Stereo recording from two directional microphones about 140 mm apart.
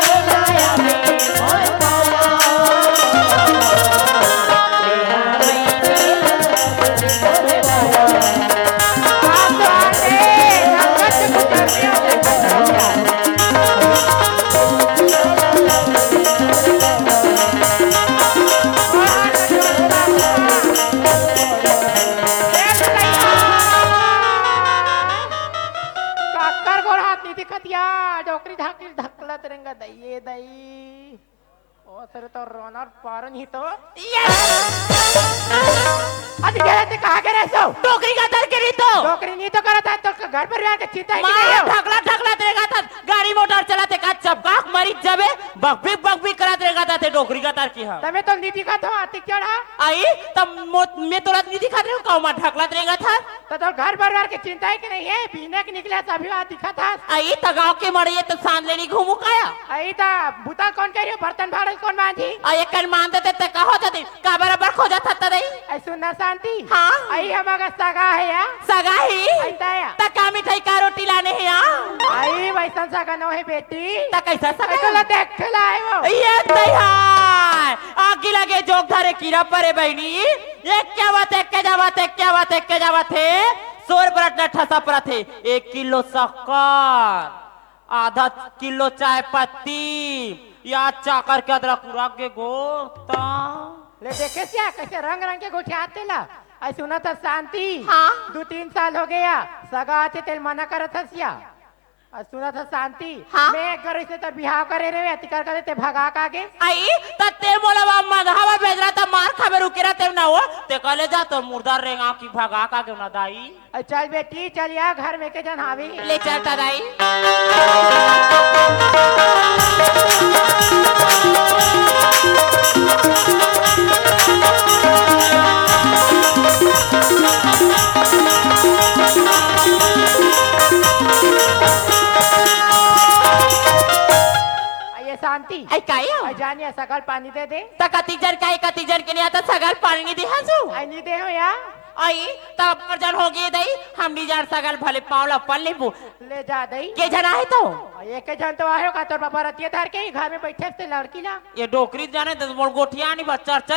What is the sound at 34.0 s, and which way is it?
Music, 10° left (ahead or behind).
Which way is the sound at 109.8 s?
10° left (ahead or behind).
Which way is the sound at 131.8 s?
10° left (ahead or behind).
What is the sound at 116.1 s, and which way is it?
Music, 10° left (ahead or behind).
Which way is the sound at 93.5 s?
30° left (ahead or behind).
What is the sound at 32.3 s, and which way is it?
A woman's voice, 25° left (ahead or behind).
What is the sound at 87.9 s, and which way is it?
A woman's voice, 10° left (ahead or behind).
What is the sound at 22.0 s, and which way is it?
Music, 10° left (ahead or behind).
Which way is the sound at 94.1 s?
10° left (ahead or behind).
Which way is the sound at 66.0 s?
15° left (ahead or behind).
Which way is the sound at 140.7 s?
15° left (ahead or behind).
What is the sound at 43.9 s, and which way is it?
Speech, 10° left (ahead or behind).